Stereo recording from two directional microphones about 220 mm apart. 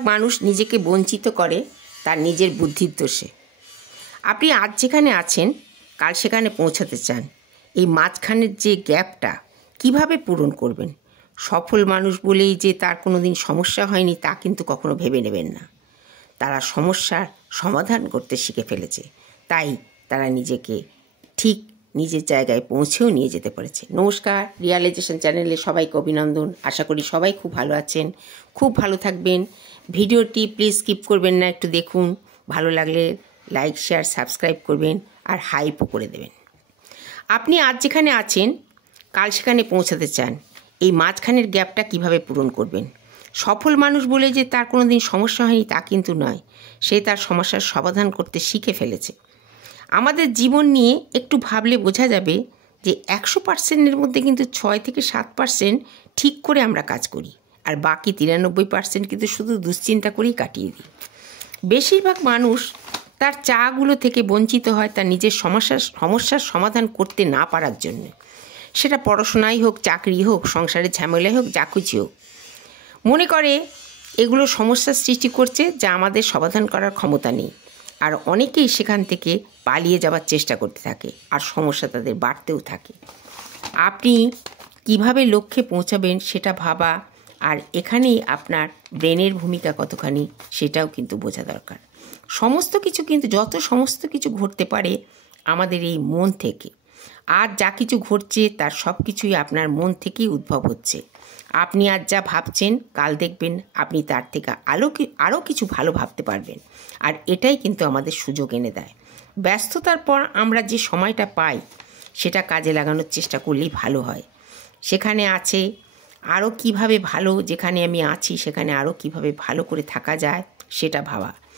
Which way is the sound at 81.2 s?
30° right (ahead or behind).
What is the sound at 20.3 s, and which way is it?
A woman's voice, 40° right (ahead or behind).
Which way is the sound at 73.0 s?
40° right (ahead or behind).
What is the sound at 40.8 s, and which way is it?
Speech, 40° right (ahead or behind).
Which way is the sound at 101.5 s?
35° right (ahead or behind).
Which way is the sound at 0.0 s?
45° right (ahead or behind).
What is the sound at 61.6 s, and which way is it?
A woman's voice, 45° right (ahead or behind).